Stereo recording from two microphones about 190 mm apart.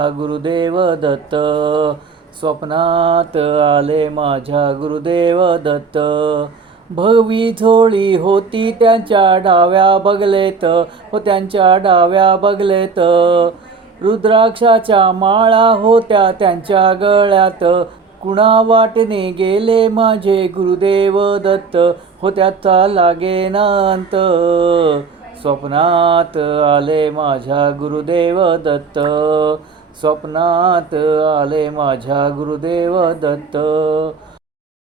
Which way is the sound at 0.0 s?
25° right (ahead or behind).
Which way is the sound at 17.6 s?
25° right (ahead or behind).